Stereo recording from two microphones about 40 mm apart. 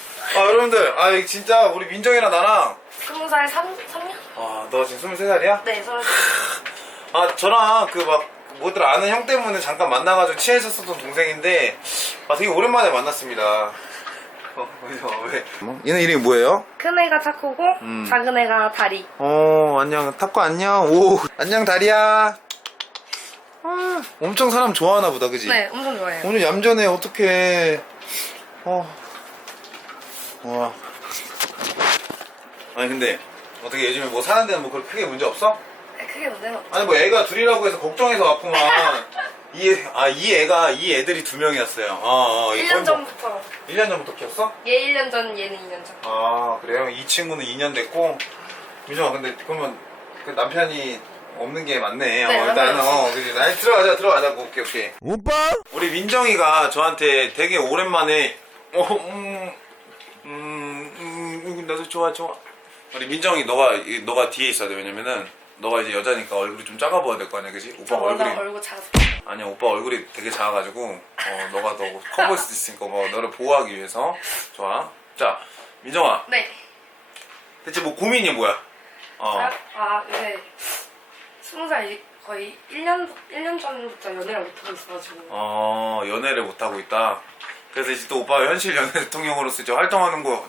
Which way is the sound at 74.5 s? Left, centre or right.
Centre.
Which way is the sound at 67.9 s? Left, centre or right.
Centre.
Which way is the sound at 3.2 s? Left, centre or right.
Centre.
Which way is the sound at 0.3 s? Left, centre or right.
Centre.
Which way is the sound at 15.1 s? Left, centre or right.
Centre.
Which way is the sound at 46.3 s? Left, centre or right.
Centre.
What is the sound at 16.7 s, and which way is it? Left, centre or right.
A woman's voice, right.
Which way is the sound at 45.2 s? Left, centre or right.
Centre.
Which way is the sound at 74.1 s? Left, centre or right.
Centre.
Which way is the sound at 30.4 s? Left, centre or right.
Centre.